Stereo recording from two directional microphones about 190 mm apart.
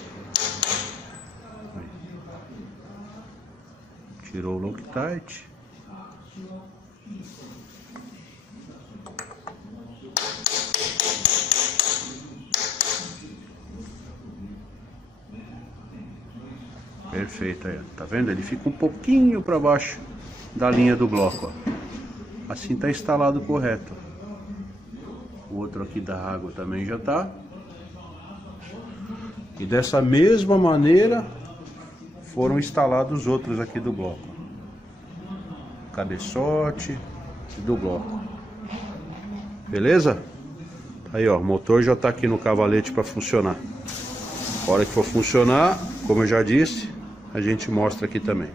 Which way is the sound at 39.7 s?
Centre (ahead or behind).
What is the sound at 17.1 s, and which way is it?
A man's voice, 5° right (ahead or behind).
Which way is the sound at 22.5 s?
5° right (ahead or behind).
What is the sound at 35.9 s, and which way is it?
Speech, 5° left (ahead or behind).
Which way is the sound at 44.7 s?
Centre (ahead or behind).